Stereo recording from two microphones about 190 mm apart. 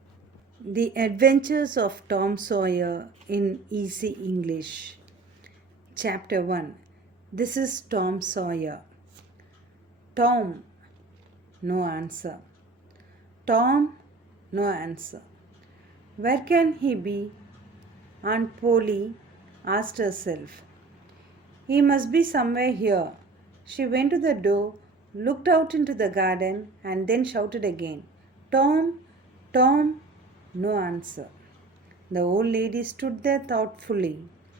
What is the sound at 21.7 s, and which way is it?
A woman's voice, 50° right (ahead or behind).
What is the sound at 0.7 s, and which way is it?
A woman's voice, 45° right (ahead or behind).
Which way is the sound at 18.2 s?
50° right (ahead or behind).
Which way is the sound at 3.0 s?
50° right (ahead or behind).